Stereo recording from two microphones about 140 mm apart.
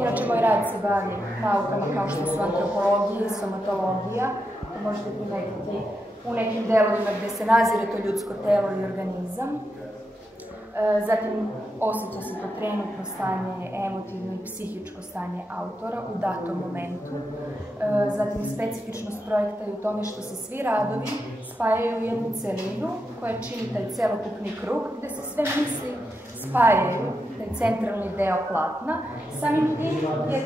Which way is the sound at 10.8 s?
15° right (ahead or behind).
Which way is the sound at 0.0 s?
10° right (ahead or behind).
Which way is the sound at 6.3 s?
15° right (ahead or behind).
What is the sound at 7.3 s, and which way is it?
A woman's voice, centre (ahead or behind).